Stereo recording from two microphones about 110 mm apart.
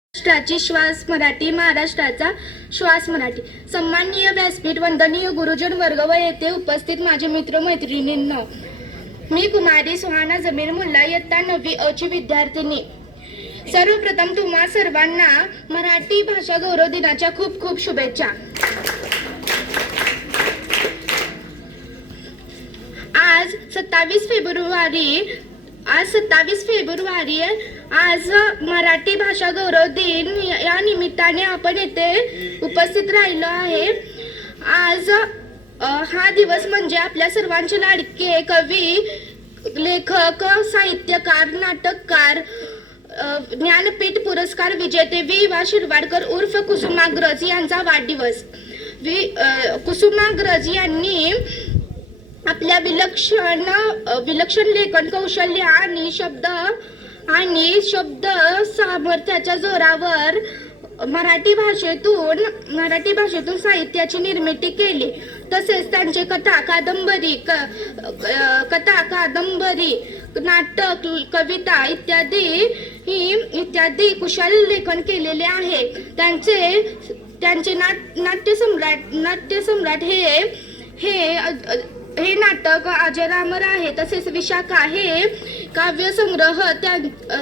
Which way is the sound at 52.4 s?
15° right (ahead or behind).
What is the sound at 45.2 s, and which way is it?
A woman's voice, 10° right (ahead or behind).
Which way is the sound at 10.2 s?
90° right.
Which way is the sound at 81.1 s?
5° right (ahead or behind).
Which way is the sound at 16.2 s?
90° right.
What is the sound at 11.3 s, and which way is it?
A woman's voice, 55° right (ahead or behind).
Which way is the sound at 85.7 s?
30° right (ahead or behind).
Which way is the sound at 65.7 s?
20° right (ahead or behind).